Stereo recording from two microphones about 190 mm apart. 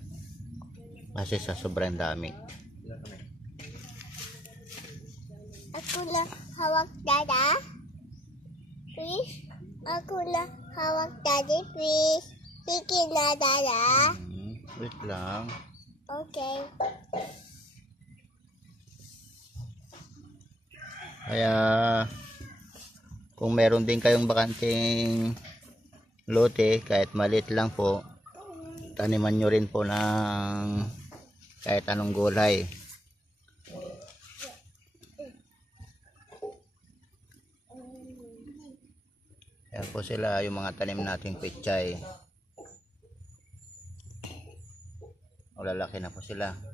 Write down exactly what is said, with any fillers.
Kasi sa sobrang dami. Ako na hawak dada. Please. Ako na hawak daddy, please. Sige na dada. Hmm, wait lang. Okay. Kaya kung meron din kayong bakanting lote, kahit maliit lang po, taniman nyo rin po ng kahit anong gulay. Kaya po sila yung mga tanim nating pechay. O lalaki na po sila.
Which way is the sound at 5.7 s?
35° left (ahead or behind).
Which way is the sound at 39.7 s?
5° left (ahead or behind).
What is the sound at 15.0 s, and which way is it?
Speech, centre (ahead or behind).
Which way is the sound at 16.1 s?
25° left (ahead or behind).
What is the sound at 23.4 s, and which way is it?
Speech, 5° right (ahead or behind).